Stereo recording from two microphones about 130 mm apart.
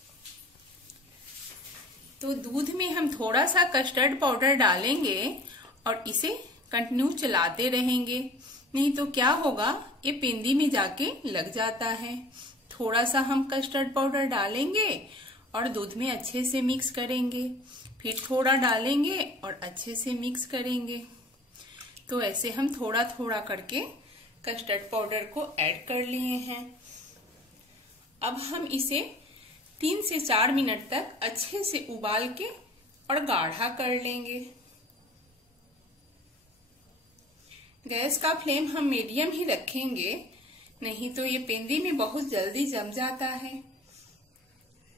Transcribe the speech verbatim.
तो दूध में हम थोड़ा सा कस्टर्ड पाउडर डालेंगे और इसे कंटिन्यू चलाते रहेंगे, नहीं तो क्या होगा, ये पेंदी में जाके लग जाता है। थोड़ा सा हम कस्टर्ड पाउडर डालेंगे और दूध में अच्छे से मिक्स करेंगे, फिर थोड़ा डालेंगे और अच्छे से मिक्स करेंगे। तो ऐसे हम थोड़ा थोड़ा करके कस्टर्ड पाउडर को ऐड कर लिए हैं। अब हम इसे तीन से चार मिनट तक अच्छे से उबाल के और गाढ़ा कर लेंगे। गैस का फ्लेम हम मीडियम ही रखेंगे, नहीं तो ये पेंदी में बहुत जल्दी जम जाता है।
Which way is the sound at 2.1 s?
40° right (ahead or behind).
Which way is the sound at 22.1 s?
35° right (ahead or behind).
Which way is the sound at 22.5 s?
35° right (ahead or behind).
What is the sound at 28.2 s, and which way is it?
A woman's voice, 50° right (ahead or behind).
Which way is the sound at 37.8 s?
50° right (ahead or behind).